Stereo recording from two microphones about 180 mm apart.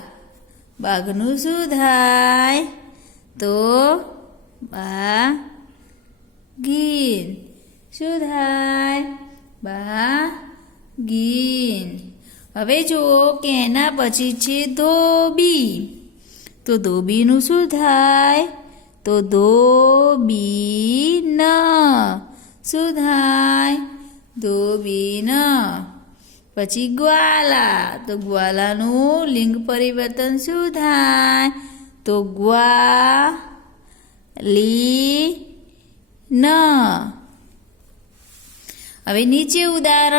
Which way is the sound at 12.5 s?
50° left (ahead or behind).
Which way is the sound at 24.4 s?
45° left (ahead or behind).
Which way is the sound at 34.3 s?
50° left (ahead or behind).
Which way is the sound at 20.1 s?
50° left (ahead or behind).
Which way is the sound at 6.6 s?
60° left (ahead or behind).